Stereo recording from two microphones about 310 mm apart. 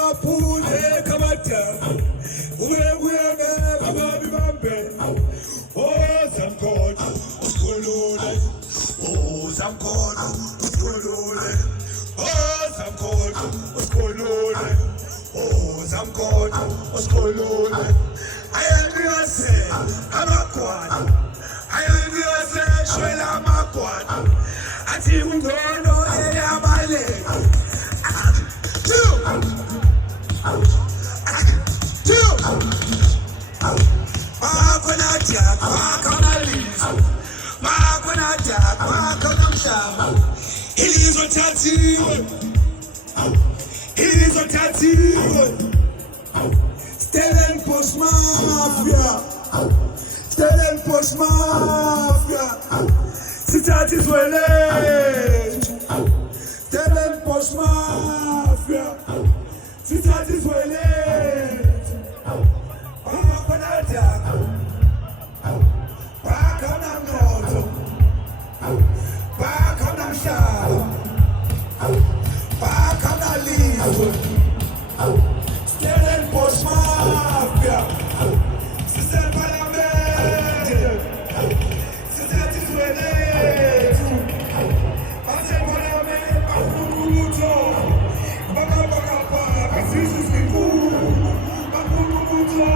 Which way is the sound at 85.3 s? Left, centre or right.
Right.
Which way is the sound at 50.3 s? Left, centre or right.
Centre.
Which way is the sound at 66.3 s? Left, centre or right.
Centre.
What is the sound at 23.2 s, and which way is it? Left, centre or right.
Music, centre.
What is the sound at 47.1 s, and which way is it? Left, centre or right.
Music, left.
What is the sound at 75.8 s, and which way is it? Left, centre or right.
Music, centre.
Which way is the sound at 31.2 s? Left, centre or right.
Centre.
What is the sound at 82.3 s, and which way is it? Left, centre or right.
Music, right.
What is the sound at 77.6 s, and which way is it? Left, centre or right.
Music, right.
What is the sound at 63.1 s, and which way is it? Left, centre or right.
Music, right.